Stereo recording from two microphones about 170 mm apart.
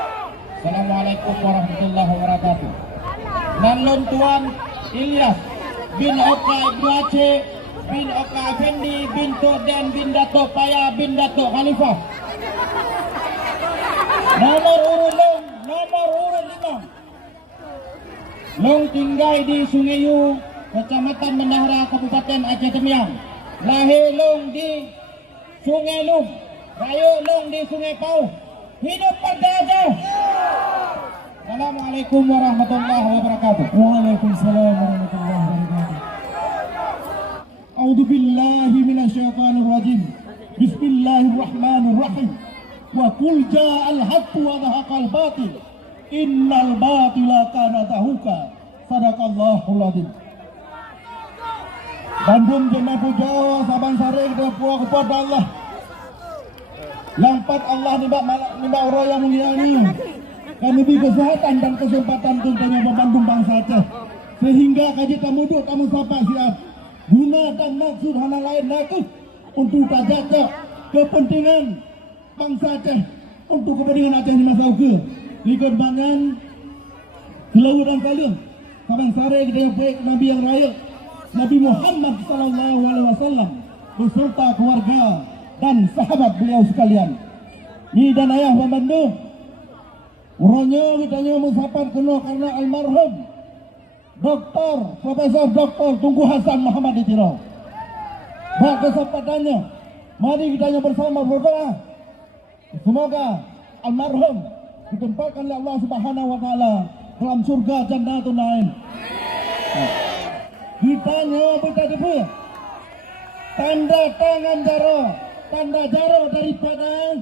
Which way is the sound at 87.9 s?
45° right (ahead or behind).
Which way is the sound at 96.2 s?
45° right (ahead or behind).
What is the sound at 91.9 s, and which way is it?
A man's voice, 10° right (ahead or behind).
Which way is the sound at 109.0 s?
60° right (ahead or behind).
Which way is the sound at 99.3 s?
45° right (ahead or behind).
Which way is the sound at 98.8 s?
10° right (ahead or behind).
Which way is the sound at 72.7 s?
50° right (ahead or behind).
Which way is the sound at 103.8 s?
40° right (ahead or behind).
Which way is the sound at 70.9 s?
45° right (ahead or behind).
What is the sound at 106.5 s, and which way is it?
A man's voice, 45° right (ahead or behind).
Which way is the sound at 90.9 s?
40° right (ahead or behind).